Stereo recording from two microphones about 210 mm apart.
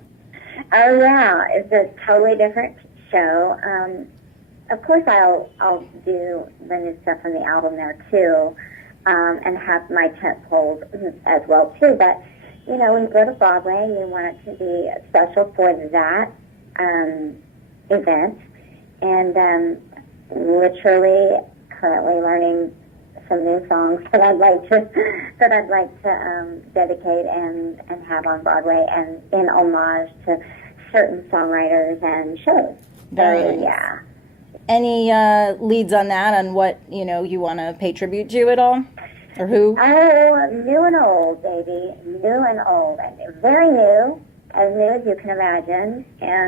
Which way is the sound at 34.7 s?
Centre (ahead or behind).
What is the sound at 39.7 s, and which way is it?
Speech, 50° right (ahead or behind).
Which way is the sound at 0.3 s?
55° right (ahead or behind).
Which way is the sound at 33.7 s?
50° right (ahead or behind).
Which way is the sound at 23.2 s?
55° right (ahead or behind).